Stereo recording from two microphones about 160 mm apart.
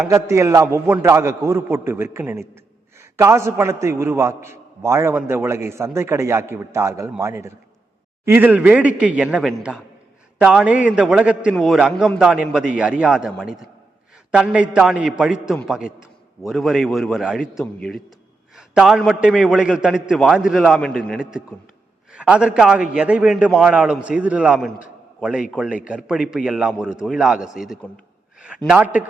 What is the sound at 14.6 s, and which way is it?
A man's voice, 5° right (ahead or behind).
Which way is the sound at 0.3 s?
20° right (ahead or behind).